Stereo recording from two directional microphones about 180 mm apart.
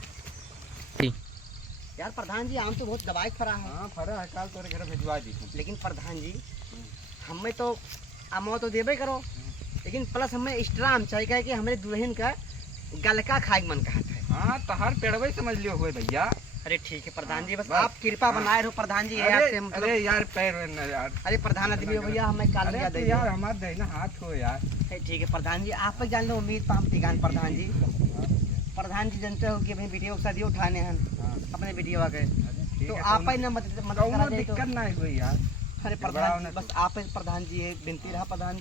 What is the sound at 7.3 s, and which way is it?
Speech, 15° left (ahead or behind).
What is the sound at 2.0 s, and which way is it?
Speech, 15° left (ahead or behind).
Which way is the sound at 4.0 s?
5° left (ahead or behind).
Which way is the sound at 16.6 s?
20° left (ahead or behind).